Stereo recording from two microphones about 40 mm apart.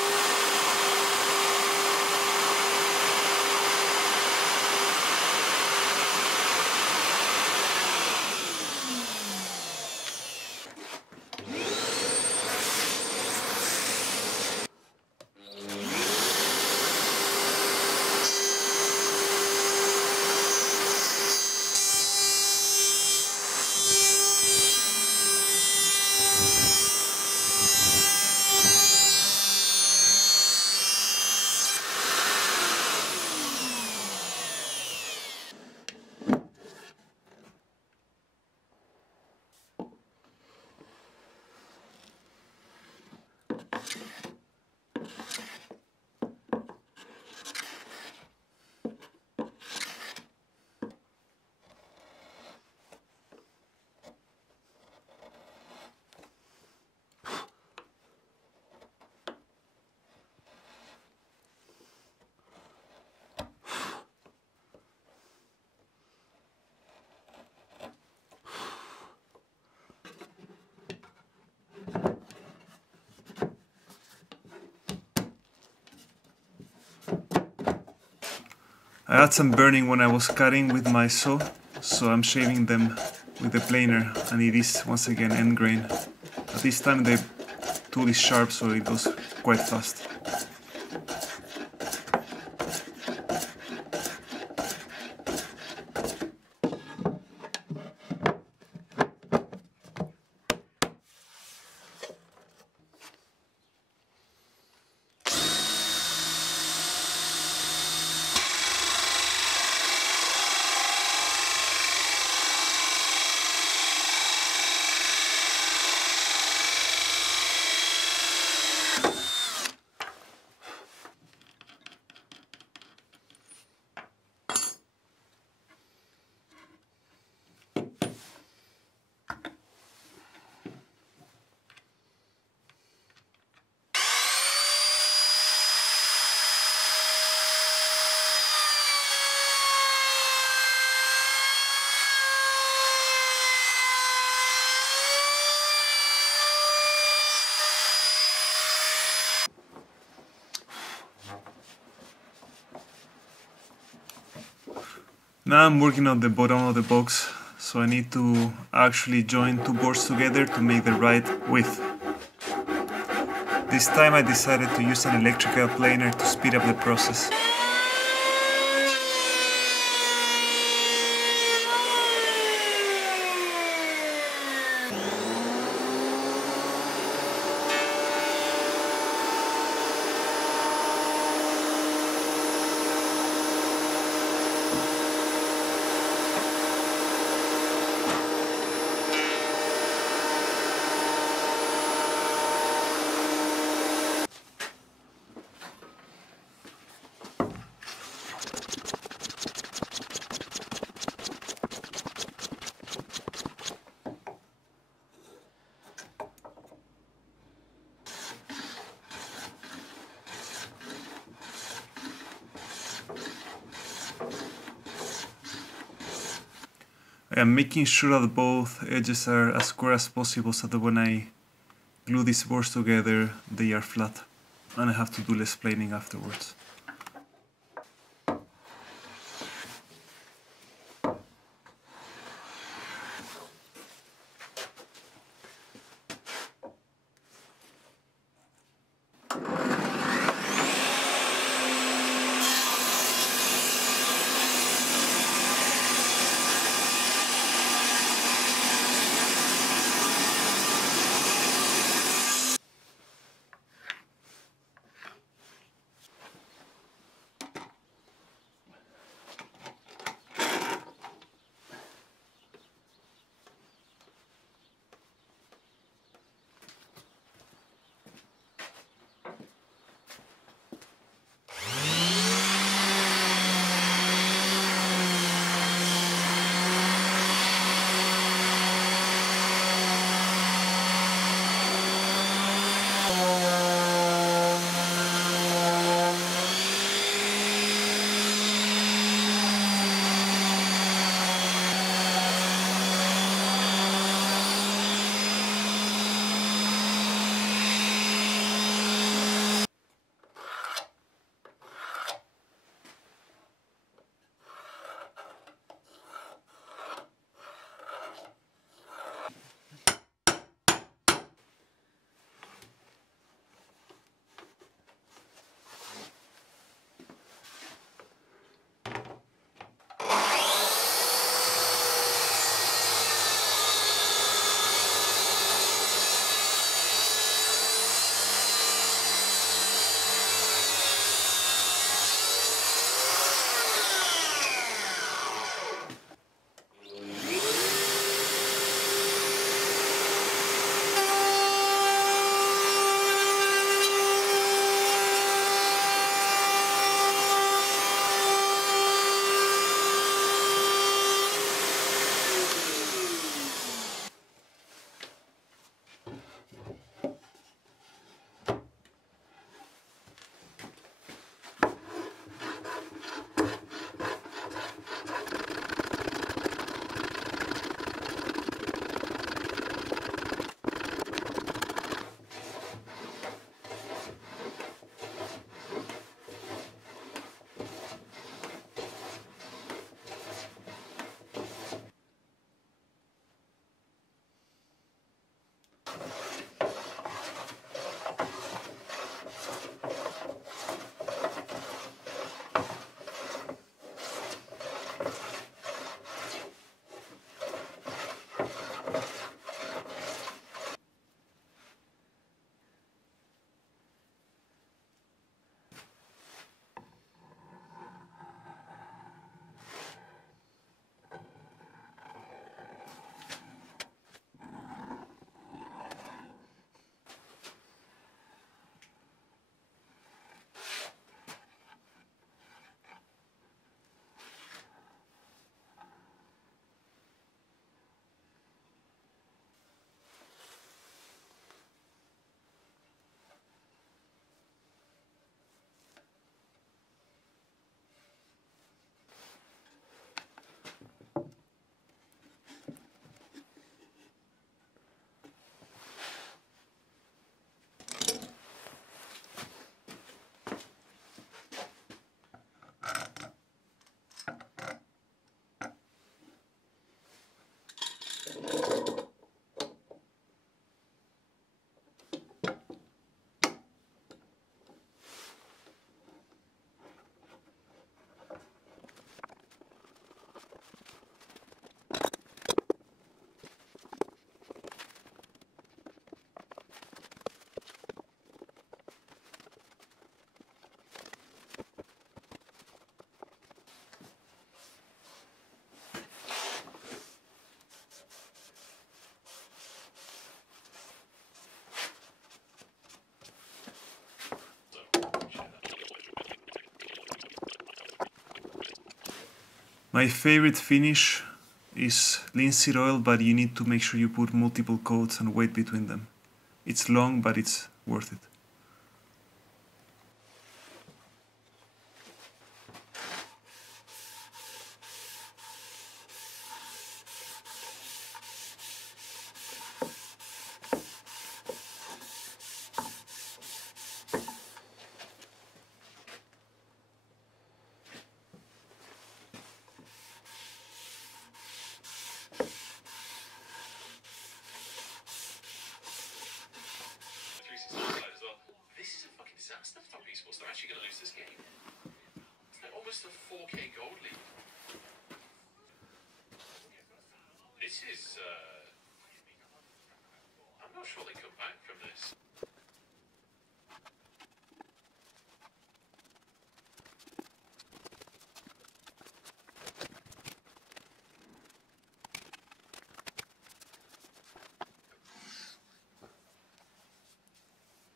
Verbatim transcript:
I had some burning when I was cutting with my saw, so I'm shaving them with the planer, and it is once again end grain. But this time the tool is sharp, so it goes quite fast. Now I'm working on the bottom of the box, so I need to actually join two boards together to make the right width. This time I decided to use an electrical planer to speed up the process. I'm making sure that both edges are as square as possible so that when I glue these boards together they are flat and I have to do less planing afterwards. My favorite finish is linseed oil, but you need to make sure you put multiple coats and wait between them. It's long, but it's worth it. They're actually going to lose this game. It's almost a four K gold lead. This is, uh... I'm not sure they come back from this.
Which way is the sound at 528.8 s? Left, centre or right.
Centre.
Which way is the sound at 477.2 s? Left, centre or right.
Centre.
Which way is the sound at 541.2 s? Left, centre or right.
Centre.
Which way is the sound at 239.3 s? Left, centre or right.
Centre.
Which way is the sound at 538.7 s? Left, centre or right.
Left.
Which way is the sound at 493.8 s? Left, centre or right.
Left.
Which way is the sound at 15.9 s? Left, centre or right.
Centre.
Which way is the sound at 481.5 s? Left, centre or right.
Centre.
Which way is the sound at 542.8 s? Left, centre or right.
Left.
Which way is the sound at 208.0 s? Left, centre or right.
Centre.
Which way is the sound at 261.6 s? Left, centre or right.
Centre.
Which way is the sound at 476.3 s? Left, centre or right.
Centre.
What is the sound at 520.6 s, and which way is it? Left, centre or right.
Rub, centre.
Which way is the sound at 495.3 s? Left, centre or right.
Left.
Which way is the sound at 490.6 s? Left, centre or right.
Centre.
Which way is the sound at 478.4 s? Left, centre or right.
Centre.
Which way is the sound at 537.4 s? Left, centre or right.
Left.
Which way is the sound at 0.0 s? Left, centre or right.
Centre.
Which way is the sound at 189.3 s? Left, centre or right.
Centre.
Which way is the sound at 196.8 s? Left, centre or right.
Centre.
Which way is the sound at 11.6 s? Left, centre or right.
Centre.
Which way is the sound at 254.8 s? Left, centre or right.
Centre.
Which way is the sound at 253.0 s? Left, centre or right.
Left.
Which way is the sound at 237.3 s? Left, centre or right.
Centre.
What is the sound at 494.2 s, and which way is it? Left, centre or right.
Dog, left.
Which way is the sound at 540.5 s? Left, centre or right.
Left.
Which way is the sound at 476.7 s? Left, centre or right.
Centre.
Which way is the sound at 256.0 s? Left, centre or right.
Centre.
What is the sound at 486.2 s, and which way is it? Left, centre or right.
Zipper, centre.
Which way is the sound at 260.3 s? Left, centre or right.
Centre.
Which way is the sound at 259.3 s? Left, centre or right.
Centre.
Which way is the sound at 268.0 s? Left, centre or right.
Left.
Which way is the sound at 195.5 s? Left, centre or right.
Right.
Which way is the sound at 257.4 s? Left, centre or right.
Centre.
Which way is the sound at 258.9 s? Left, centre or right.
Centre.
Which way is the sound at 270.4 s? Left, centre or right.
Left.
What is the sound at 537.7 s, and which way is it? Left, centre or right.
Music, centre.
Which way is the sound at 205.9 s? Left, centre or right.
Centre.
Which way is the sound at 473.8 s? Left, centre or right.
Centre.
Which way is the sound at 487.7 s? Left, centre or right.
Centre.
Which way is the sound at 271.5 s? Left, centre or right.
Centre.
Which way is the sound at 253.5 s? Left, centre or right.
Centre.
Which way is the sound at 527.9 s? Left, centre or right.
Centre.